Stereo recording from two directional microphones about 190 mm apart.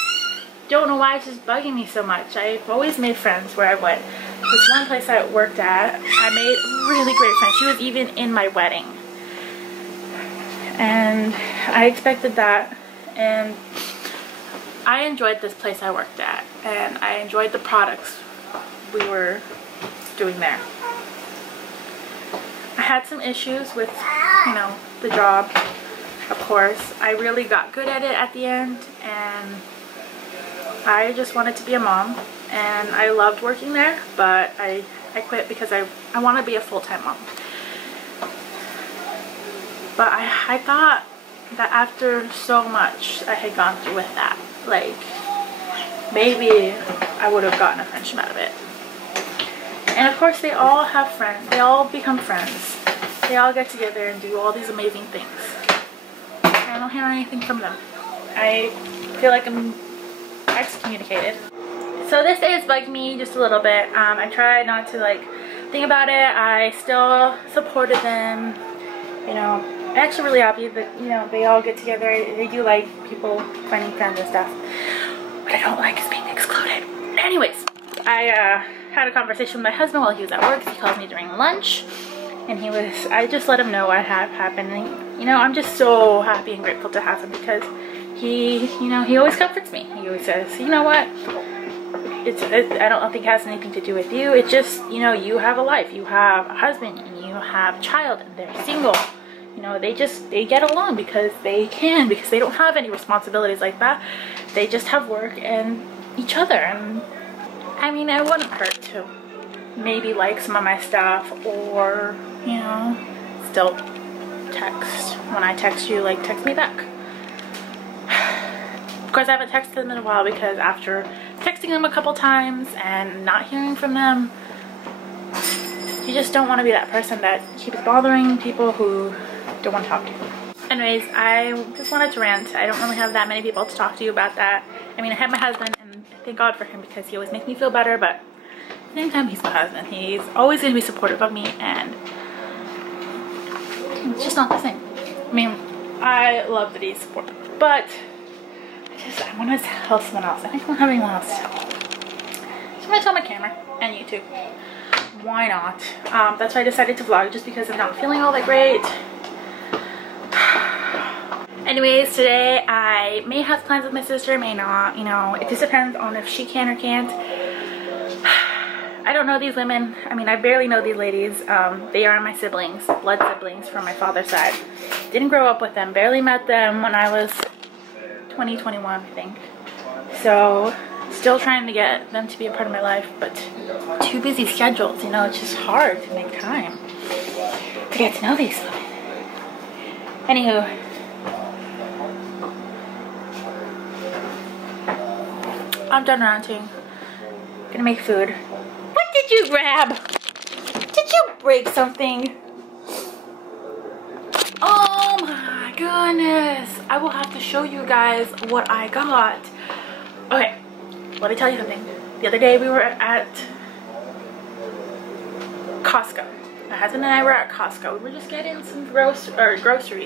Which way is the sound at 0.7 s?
5° left (ahead or behind).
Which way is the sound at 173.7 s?
20° left (ahead or behind).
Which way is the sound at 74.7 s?
5° left (ahead or behind).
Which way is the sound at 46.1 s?
5° left (ahead or behind).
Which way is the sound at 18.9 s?
10° left (ahead or behind).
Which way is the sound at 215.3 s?
5° left (ahead or behind).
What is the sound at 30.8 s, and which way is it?
Speech, 10° left (ahead or behind).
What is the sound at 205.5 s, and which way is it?
A woman's voice, 10° left (ahead or behind).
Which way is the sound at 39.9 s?
10° left (ahead or behind).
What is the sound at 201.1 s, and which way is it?
A woman's voice, 5° left (ahead or behind).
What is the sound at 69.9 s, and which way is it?
A woman's voice, 10° left (ahead or behind).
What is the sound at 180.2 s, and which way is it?
Speech, 5° left (ahead or behind).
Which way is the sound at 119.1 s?
5° left (ahead or behind).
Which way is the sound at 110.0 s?
10° left (ahead or behind).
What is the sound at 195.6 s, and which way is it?
Speech, 10° left (ahead or behind).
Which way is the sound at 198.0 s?
10° left (ahead or behind).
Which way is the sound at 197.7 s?
5° left (ahead or behind).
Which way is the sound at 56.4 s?
5° left (ahead or behind).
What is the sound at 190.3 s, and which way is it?
Speech, 5° left (ahead or behind).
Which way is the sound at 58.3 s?
5° left (ahead or behind).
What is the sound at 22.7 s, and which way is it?
Speech, 10° left (ahead or behind).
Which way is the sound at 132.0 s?
5° left (ahead or behind).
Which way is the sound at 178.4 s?
10° left (ahead or behind).